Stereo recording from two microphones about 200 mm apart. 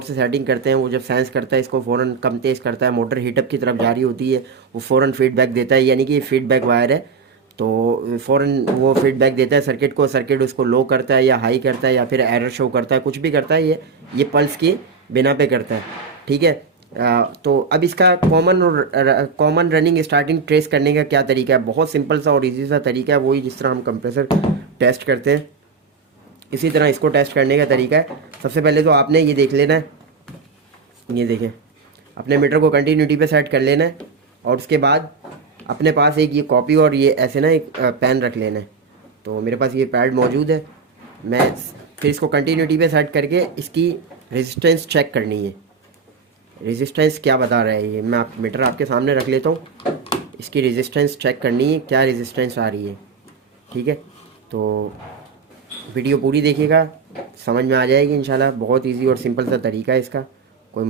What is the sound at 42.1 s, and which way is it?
Speech, 55° right (ahead or behind).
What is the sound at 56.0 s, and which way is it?
Speech, 60° right (ahead or behind).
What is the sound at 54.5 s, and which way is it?
Speech, 70° right (ahead or behind).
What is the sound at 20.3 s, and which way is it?
Speech, 55° right (ahead or behind).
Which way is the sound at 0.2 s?
55° right (ahead or behind).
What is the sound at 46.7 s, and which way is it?
Speech, 55° right (ahead or behind).